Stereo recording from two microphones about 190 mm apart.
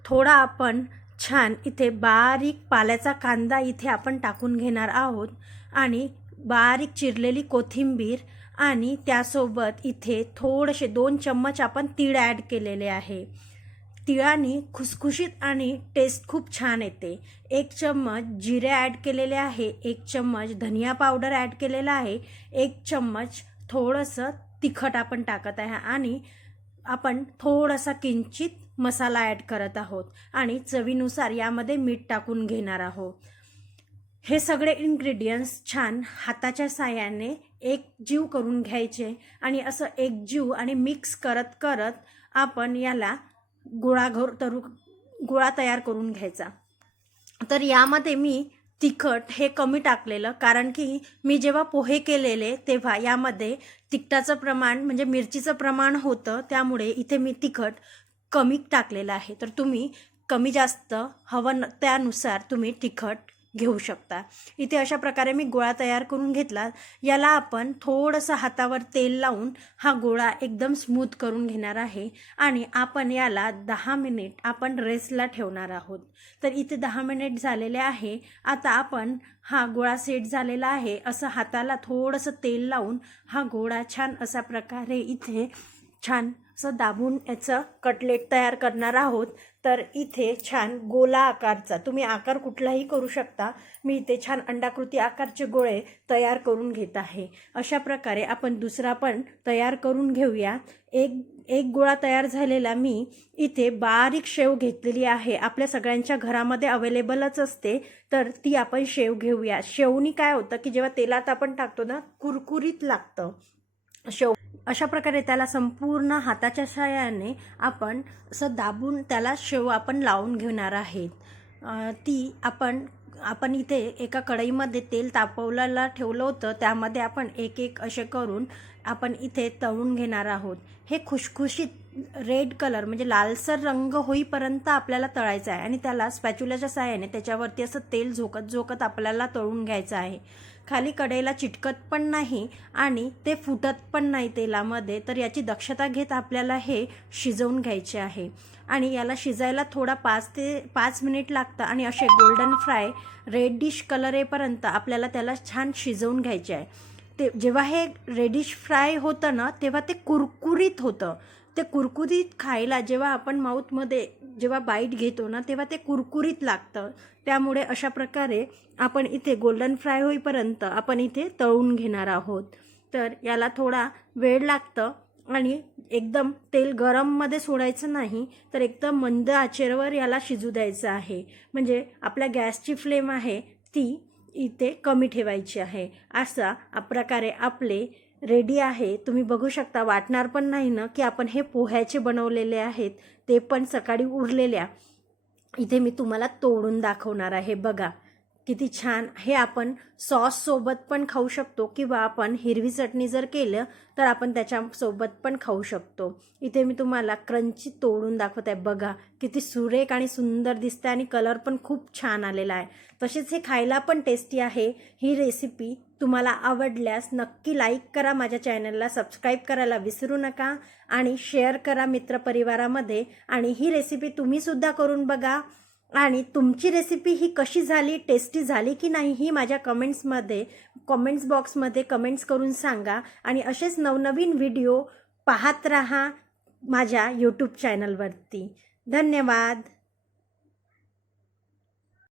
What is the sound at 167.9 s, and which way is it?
A woman's voice, 10° right (ahead or behind).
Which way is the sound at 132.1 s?
5° right (ahead or behind).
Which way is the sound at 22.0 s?
Centre (ahead or behind).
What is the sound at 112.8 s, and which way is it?
A woman's voice, 20° right (ahead or behind).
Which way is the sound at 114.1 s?
Centre (ahead or behind).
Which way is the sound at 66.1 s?
Centre (ahead or behind).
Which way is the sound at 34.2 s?
Centre (ahead or behind).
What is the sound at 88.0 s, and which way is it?
Speech, centre (ahead or behind).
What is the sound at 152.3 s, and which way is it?
A woman's voice, centre (ahead or behind).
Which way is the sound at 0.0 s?
5° left (ahead or behind).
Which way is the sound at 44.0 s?
Centre (ahead or behind).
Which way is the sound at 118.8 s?
5° right (ahead or behind).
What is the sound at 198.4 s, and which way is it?
A woman's voice, centre (ahead or behind).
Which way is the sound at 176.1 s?
Centre (ahead or behind).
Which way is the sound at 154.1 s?
Centre (ahead or behind).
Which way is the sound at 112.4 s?
35° right (ahead or behind).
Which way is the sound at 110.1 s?
5° left (ahead or behind).